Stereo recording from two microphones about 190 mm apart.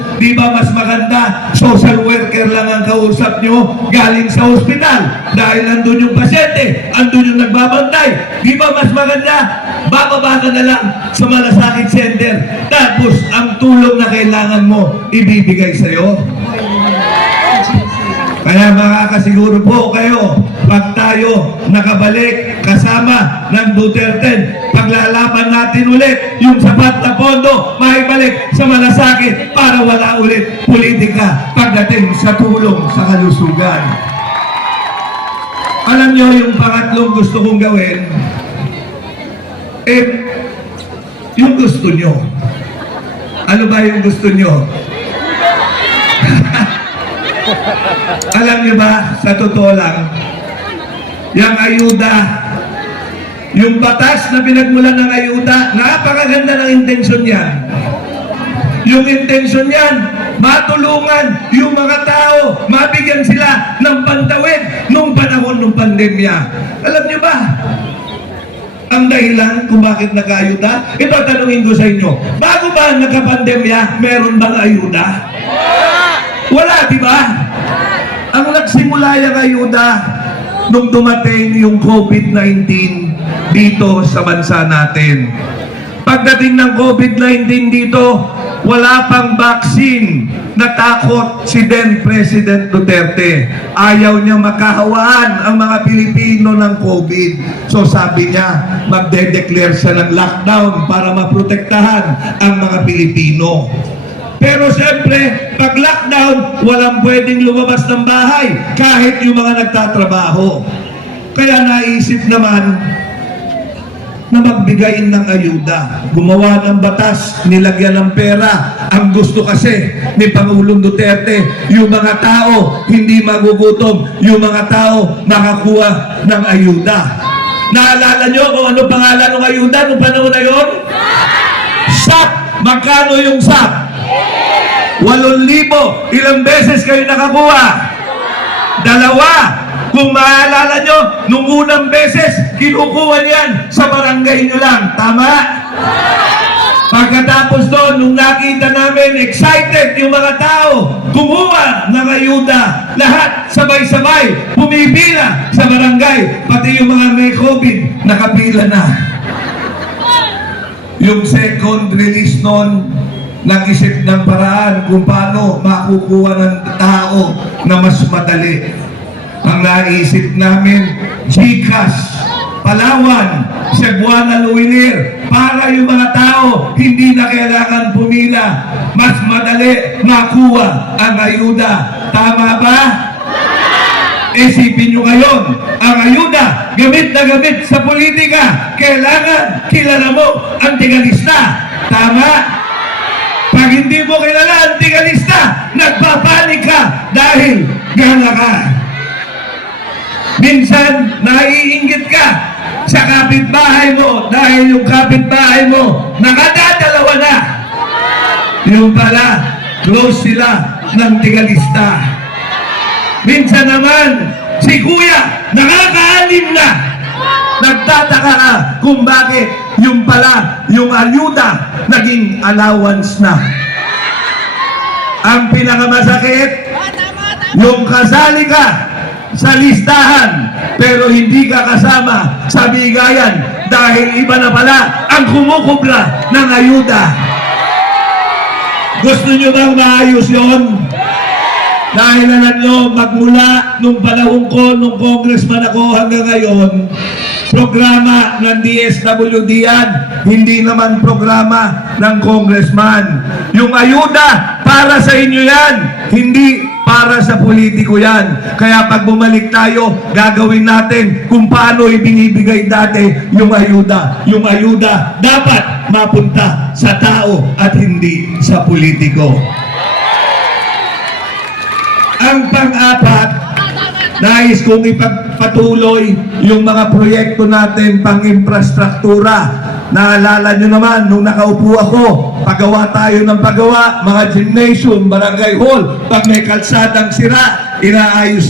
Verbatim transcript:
Di ba mas maganda, social worker lang ang kausap nyo galing sa ospital? Dahil nandun yung pasyente, andun yung nagbabantay. Di ba mas maganda, bababa ka na lang sa malasakit center, tapos ang tulong na kailangan mo, ibibigay sa'yo? Kaya makakasiguro po kayo, pag tayo nakabalik kasama ng Duterte, paglalaban natin ulit yung sapat na pondo, maibalik sa malasakit para wala ulit politika pagdating sa tulong sa kalusugan. Alam nyo, yung pangatlong gusto kong gawin, eh, yung gusto nyo. Ano ba yung gusto nyo? Alam niyo ba, sa totoo lang, yung ayuda, yung batas na pinagmulan ng ayuda, napakaganda ng intensyon yan. Yung intensyon yan, matulungan yung mga tao, mabigyan sila ng pantawid nung panahon ng pandemya. Alam niyo ba, ang dahilan kung bakit nag-ayuda? Ito, tanungin ko sa inyo, bago ba nagka-pandemya, meron bang ayuda? Wala, di ba? Ang nagsimula yung ayuda nung dumating yung COVID nineteen dito sa bansa natin. Pagdating ng COVID nineteen dito, wala pang vaccine. Natakot si then President Duterte. Ayaw niya makahawaan ang mga Pilipino ng COVID. So sabi niya, magde-declare siya ng lockdown para maprotektahan ang mga Pilipino. Pero siyempre, pag lockdown, walang pwedeng lumabas ng bahay kahit yung mga nagtatrabaho. Kaya naisip naman na magbigay ng ayuda. Gumawa ng batas, nilagyan ng pera. Ang gusto kasi ni Pangulong Duterte, yung mga tao hindi magugutom, yung mga tao makakuha ng ayuda. Naalala nyo kung ano pangalan ng ayuda nung panahon na yun? S A P! Magkano yung S A P? Walong libo. Ilang beses kayo nakakuha? Dalawa. Kung maalala nyo, nung unang beses, kinukuha niyan sa barangay nyo lang. Tama? Pagkatapos doon, nung nakita namin, excited yung mga tao, kumuha ng ayuda. Lahat, sabay-sabay, pumipila sa barangay. Pati yung mga may COVID, nakapila na. Yung second release noon, nag-isip ng paraan kung paano makukuha ng tao na mas madali. Ang naisip namin, GCash, Palawan, Cebuana, Luwiner, para yung mga tao hindi na kailangan pumila, mas madali makuha ang ayuda. Tama ba? Isipin nyo ngayon, ang ayuda, gamit na gamit sa politika, kailangan kilala mo ang tigalista. Tama? Pag hindi mo kilala ang tigalista, nagpapanik ka dahil gana ka. Minsan, naiinggit ka sa kapitbahay mo dahil yung kapitbahay mo nakadadalawa na. Yung pala, close sila ng tigalista. Minsan naman, si kuya, nakakaanim na. Nagtataka ka kung bakit yung pala, yung ayuda, naging allowance na. Ang pinakamasakit, yung kasali ka sa listahan, pero hindi ka kasama sa bigayan dahil iba na pala ang kumukubra ng ayuda. Gusto nyo bang maayos yun? Dahil alam nyo, magmula nung panahon ko, nung congressman ako hanggang ngayon, programa ng D S W D yan, hindi naman programa ng congressman. Yung ayuda, para sa inyo yan, hindi para sa politiko yan. Kaya pag bumalik tayo, gagawin natin kung paano ibinibigay dati yung ayuda. Yung ayuda dapat mapunta sa tao at hindi sa politiko. Ang pang-apat, nais kong ipagpatuloy yung mga proyekto natin pang-infrastruktura. Naalala nyo naman, nung nakaupo ako, pagawa tayo ng pagawa, mga gymnasium, barangay hall, pag may kalsadang sira, inaayos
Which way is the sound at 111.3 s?
40° right (ahead or behind).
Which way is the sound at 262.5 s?
15° right (ahead or behind).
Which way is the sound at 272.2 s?
50° right (ahead or behind).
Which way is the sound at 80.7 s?
15° left (ahead or behind).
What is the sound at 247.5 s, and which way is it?
A man's voice, 40° right (ahead or behind).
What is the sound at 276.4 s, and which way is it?
A man's voice, 25° right (ahead or behind).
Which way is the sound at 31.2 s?
30° left (ahead or behind).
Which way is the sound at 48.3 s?
60° left (ahead or behind).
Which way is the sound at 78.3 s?
25° left (ahead or behind).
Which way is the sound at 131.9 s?
35° right (ahead or behind).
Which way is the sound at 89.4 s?
5° right (ahead or behind).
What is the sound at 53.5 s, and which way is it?
A man's voice, 60° left (ahead or behind).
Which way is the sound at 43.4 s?
60° left (ahead or behind).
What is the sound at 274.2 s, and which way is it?
A man's voice, 50° right (ahead or behind).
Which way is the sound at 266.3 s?
45° right (ahead or behind).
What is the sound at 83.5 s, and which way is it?
A man's voice, 5° left (ahead or behind).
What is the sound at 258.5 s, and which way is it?
A man's voice, 5° left (ahead or behind).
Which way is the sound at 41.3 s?
60° left (ahead or behind).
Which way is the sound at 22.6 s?
40° left (ahead or behind).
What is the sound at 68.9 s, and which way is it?
A man's voice, 45° left (ahead or behind).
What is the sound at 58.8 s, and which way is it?
A man's voice, 65° left (ahead or behind).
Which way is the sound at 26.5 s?
40° left (ahead or behind).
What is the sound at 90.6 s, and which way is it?
A man's voice, 5° right (ahead or behind).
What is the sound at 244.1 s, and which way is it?
A man's voice, 40° right (ahead or behind).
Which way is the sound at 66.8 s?
50° left (ahead or behind).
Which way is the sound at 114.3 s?
45° right (ahead or behind).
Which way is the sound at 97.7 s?
20° right (ahead or behind).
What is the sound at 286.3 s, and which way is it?
Speech, 45° right (ahead or behind).